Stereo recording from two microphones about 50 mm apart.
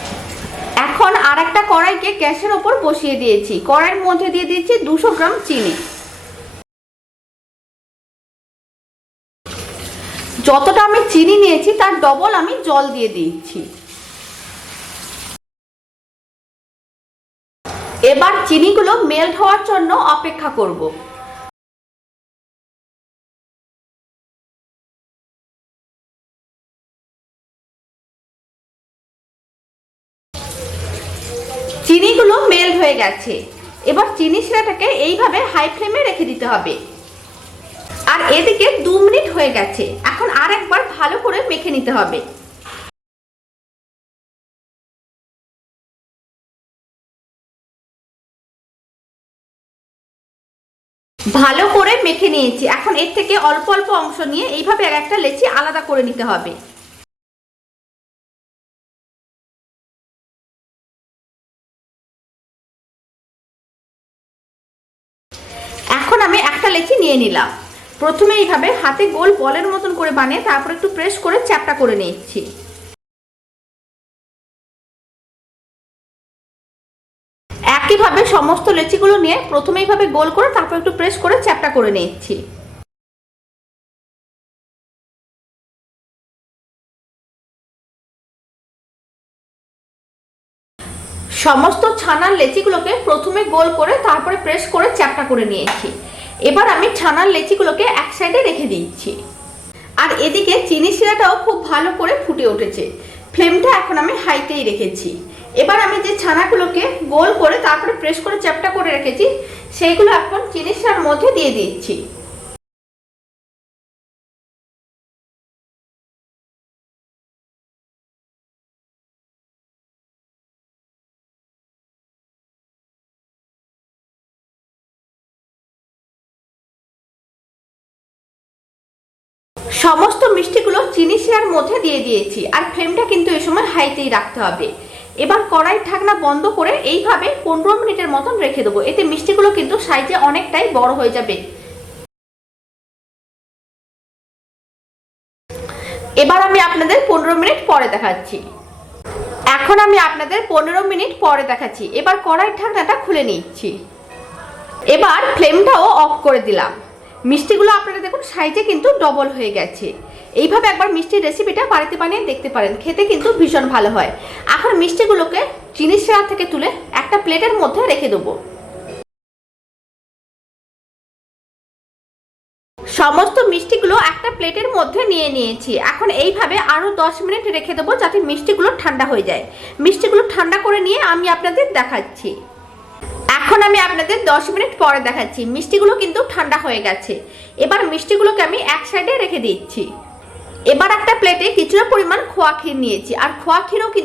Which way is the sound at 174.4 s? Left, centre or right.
Left.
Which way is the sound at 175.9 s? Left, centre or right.
Centre.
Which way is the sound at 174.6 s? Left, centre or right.
Centre.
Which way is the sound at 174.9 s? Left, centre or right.
Left.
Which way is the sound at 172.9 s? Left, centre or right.
Centre.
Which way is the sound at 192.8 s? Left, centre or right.
Centre.